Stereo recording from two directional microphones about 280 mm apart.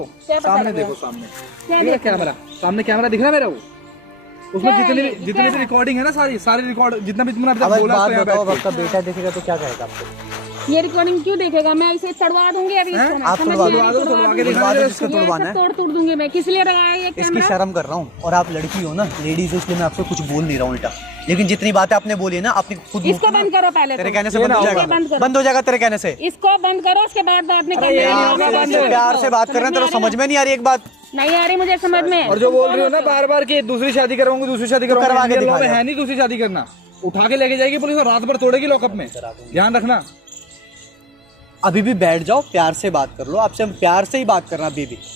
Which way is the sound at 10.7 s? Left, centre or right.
Right.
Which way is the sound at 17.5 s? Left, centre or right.
Centre.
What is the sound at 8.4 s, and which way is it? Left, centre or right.
Speech, centre.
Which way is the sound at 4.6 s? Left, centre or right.
Right.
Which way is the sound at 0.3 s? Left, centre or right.
Right.